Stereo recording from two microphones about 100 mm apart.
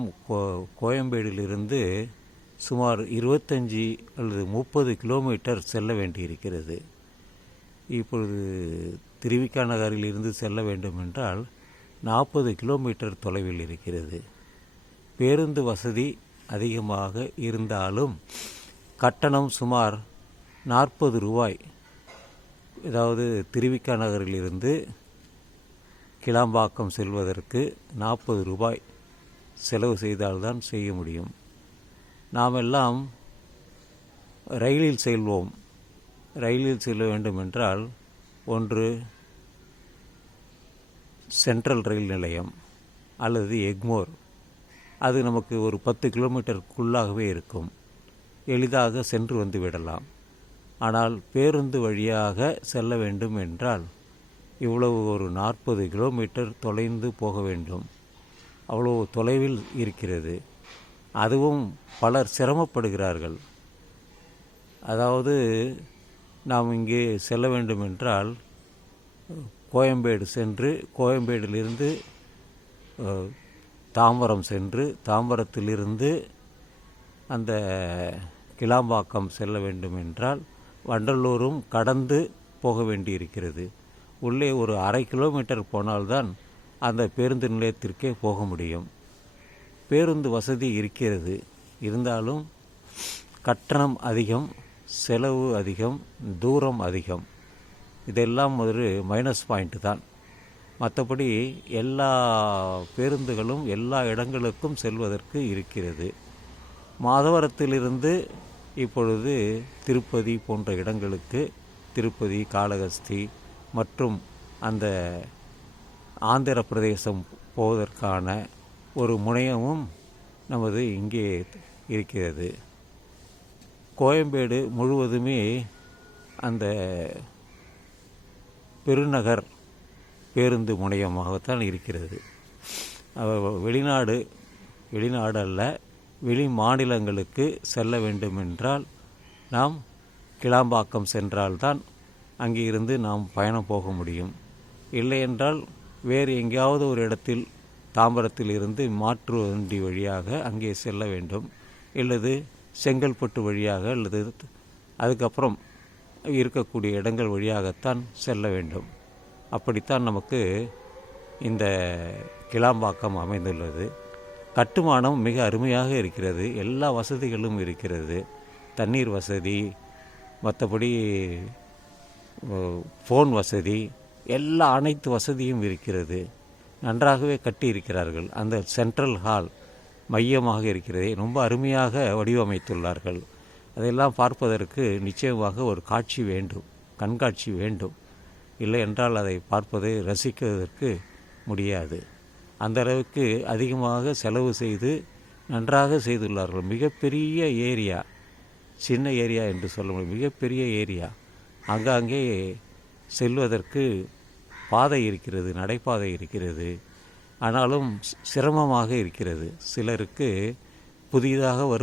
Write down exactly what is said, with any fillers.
கோயம்பேடிலிருந்து சுமார் இருபத்தஞ்சி அல்லது முப்பது கிலோமீட்டர் செல்ல வேண்டியிருக்கிறது. இப்பொழுது திருவிக்கா நகரில் இருந்து செல்ல வேண்டும் என்றால் நாற்பது கிலோமீட்டர் தொலைவில் இருக்கிறது. பேருந்து வசதி அதிகமாக இருந்தாலும் கட்டணம் சுமார் நாற்பது ரூபாய். அதாவது திருவிக்கா நகரிலிருந்து கிளாம்பாக்கம் செல்வதற்கு நாற்பது ரூபாய் செலவு செய்தால்தான் செய்ய முடியும். நாம் எல்லாம் ரயிலில் செல்வோம். ரயிலில் செல்ல வேண்டும் என்றால் ஒன்று சென்ட்ரல் ரயில் நிலையம் அல்லது எக்மோர். அது நமக்கு ஒரு பத்து கிலோமீட்டருக்குள்ளாகவே இருக்கும். எளிதாக சென்று வந்து விடலாம். ஆனால் பேருந்து வழியாக செல்ல வேண்டும் என்றால் இவ்வளவு ஒரு நாற்பது கிலோமீட்டர் தொலைந்து போக வேண்டும். அவ்வளோ தொலைவில் இருக்கிறது. அதுவும் பலர் சிரமப்படுகிறார்கள். அதாவது நாம் இங்கே செல்ல வேண்டும் என்றால் கோயம்பேடு சென்று கோயம்பேடிலிருந்து தாம்பரம் சென்று தாம்பரத்திலிருந்து அந்த கிளாம்பாக்கம் செல்ல வேண்டும் என்றால் வண்டலூரும் கடந்து போக வேண்டியிருக்கிறது. உள்ளே ஒரு அரை கிலோமீட்டர் போனால்தான் அந்த பேருந்து நிலையத்திற்கே போக முடியும். பேருந்து வசதி இருக்கிறது. இருந்தாலும் கட்டணம் அதிகம், செலவு அதிகம், தூரம் அதிகம். இதெல்லாம் ஒரு மைனஸ் பாயிண்ட் தான். மற்றபடி எல்லா பேருந்துகளும் எல்லா இடங்களுக்கும் செல்வதற்கு இருக்கிறது. மாதவரத்திலிருந்து இப்பொழுது திருப்பதி போன்ற இடங்களுக்கு, திருப்பதி, காளகஸ்தி மற்றும் அந்த ஆந்திர பிரதேசம் போவதற்கான ஒரு முனையமும் நமது இங்கே இருக்கிறது. கோயம்பேடு முழுவதுமே அந்த பெருநகர் பேருந்து முனையமாகத்தான் இருக்கிறது. வெளிநாடு வெளிநாடு அல்ல, வெளி மாநிலங்களுக்கு செல்ல வேண்டுமென்றால் நாம் கிளாம்பாக்கம் சென்றால்தான் அங்கே இருந்து நாம் பயணம் போக முடியும். இல்லையென்றால் வேறு எங்கேயாவது ஒரு இடத்தில் தாம்பரத்தில் இருந்து மாற்று வண்டி வழியாக அங்கே செல்ல வேண்டும். அல்லது செங்கல்பட்டு வழியாக அல்லது அதுக்கப்புறம் இருக்கக்கூடிய இடங்கள் வழியாகத்தான் செல்ல வேண்டும். அப்படித்தான் நமக்கு இந்த கிளாம்பாக்கம் அமைந்துள்ளது. கட்டுமானம் மிக அருமையாக இருக்கிறது. எல்லா வசதிகளும் இருக்கிறது. தண்ணீர் வசதி, மற்றபடி ஃபோன் வசதி, எல்லா அனைத்து வசதியும் இருக்கிறது. நன்றாகவே கட்டியிருக்கிறார்கள். அந்த சென்ட்ரல் ஹால் மையமாக இருக்கிறது. ரொம்ப அருமையாக வடிவமைத்துள்ளார்கள். அதையெல்லாம் பார்ப்பதற்கு நிச்சயமாக ஒரு காட்சி வேண்டும், கண்காட்சி வேண்டும். இல்லை என்றால் அதை பார்ப்பதை ரசிக்குவதற்கு முடியாது. அந்த அளவுக்கு அதிகமாக செலவு செய்து நன்றாக செய்துள்ளார்கள். மிகப்பெரிய ஏரியா, சின்ன ஏரியா என்று சொல்ல முடியும், மிகப்பெரிய ஏரியா. அங்கங்கே செல்வதற்கு பாதை இருக்கிறது, நடைபாதை இருக்கிறது. ஆனாலும் சிரமமாக இருக்கிறது. சிலருக்கு புதிதாக வரும்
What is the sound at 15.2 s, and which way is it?
Speech, 20° left (ahead or behind).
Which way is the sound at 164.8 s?
15° left (ahead or behind).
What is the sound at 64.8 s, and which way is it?
Speech, 20° left (ahead or behind).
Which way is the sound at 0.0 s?
20° left (ahead or behind).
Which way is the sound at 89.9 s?
15° left (ahead or behind).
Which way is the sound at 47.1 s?
20° left (ahead or behind).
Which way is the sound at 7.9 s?
25° left (ahead or behind).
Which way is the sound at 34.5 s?
20° left (ahead or behind).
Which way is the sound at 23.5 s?
20° left (ahead or behind).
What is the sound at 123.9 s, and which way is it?
A man's voice, 20° left (ahead or behind).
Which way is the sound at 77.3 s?
20° left (ahead or behind).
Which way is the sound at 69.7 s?
20° left (ahead or behind).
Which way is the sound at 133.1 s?
20° left (ahead or behind).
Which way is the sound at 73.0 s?
20° left (ahead or behind).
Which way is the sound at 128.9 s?
15° left (ahead or behind).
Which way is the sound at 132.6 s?
Centre (ahead or behind).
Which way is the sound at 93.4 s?
20° left (ahead or behind).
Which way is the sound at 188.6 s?
15° left (ahead or behind).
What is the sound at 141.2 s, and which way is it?
A man's voice, 15° left (ahead or behind).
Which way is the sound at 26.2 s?
25° left (ahead or behind).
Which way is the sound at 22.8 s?
20° left (ahead or behind).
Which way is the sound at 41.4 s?
20° left (ahead or behind).